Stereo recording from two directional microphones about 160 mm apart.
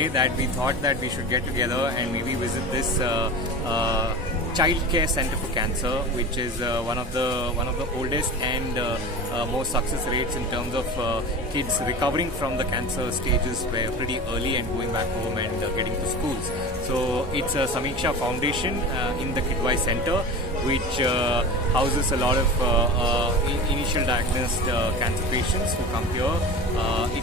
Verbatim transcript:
that we thought that we should get together and maybe visit this uh, uh, Child Care Center for Cancer, which is uh, one of the one of the oldest and uh, uh, most success rates in terms of uh, kids recovering from the cancer stages were pretty early and going back home and uh, getting to schools. So it's a Samiksha Foundation uh, in the Kidwai Center, which uh, houses a lot of uh, uh, initial diagnosed uh, cancer patients who come here. Uh,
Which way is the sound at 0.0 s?
30° right (ahead or behind).